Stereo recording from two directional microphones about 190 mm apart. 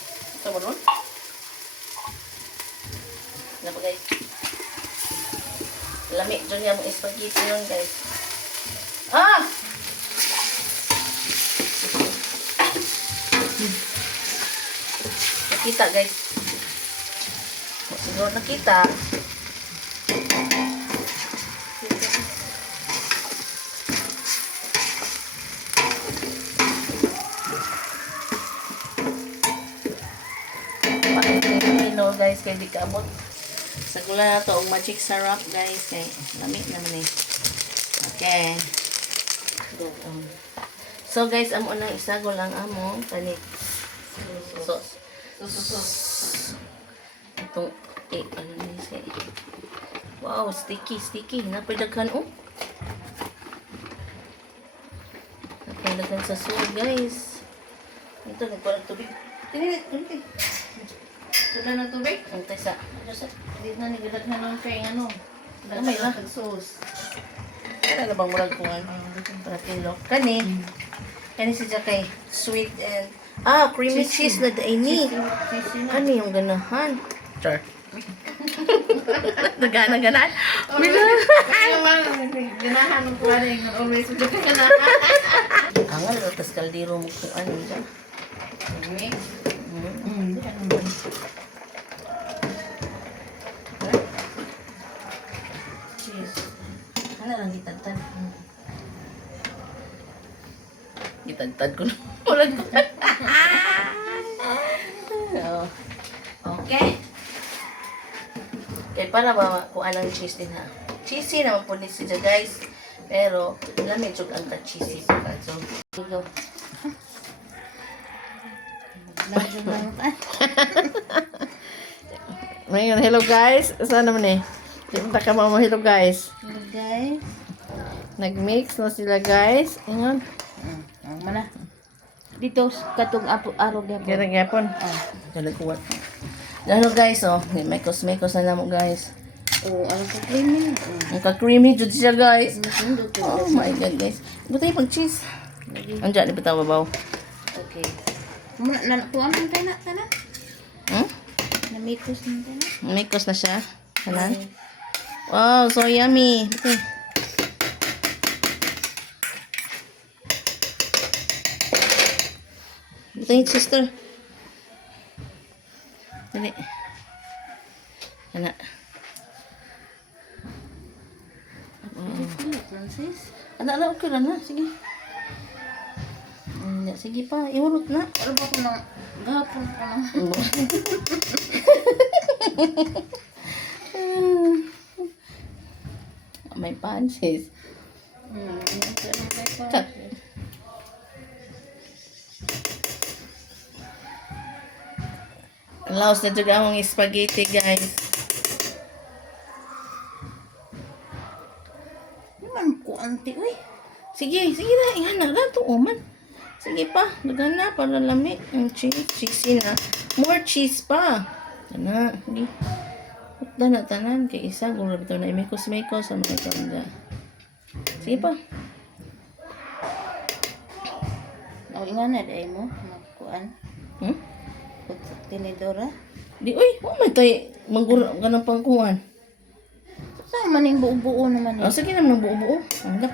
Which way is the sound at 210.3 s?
40° left (ahead or behind).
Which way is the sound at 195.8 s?
25° left (ahead or behind).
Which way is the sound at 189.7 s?
20° left (ahead or behind).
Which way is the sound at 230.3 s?
40° right (ahead or behind).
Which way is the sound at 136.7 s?
20° left (ahead or behind).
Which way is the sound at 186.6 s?
20° left (ahead or behind).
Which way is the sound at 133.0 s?
20° right (ahead or behind).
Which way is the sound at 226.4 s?
40° left (ahead or behind).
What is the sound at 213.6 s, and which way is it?
Speech, 40° left (ahead or behind).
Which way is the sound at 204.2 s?
40° left (ahead or behind).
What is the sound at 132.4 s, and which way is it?
A woman's voice, 40° right (ahead or behind).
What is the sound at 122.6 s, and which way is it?
A woman's voice, 25° left (ahead or behind).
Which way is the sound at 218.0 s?
35° left (ahead or behind).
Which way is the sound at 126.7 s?
40° right (ahead or behind).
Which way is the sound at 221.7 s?
40° right (ahead or behind).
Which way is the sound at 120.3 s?
25° left (ahead or behind).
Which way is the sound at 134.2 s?
10° left (ahead or behind).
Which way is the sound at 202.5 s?
35° right (ahead or behind).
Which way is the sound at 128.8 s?
20° left (ahead or behind).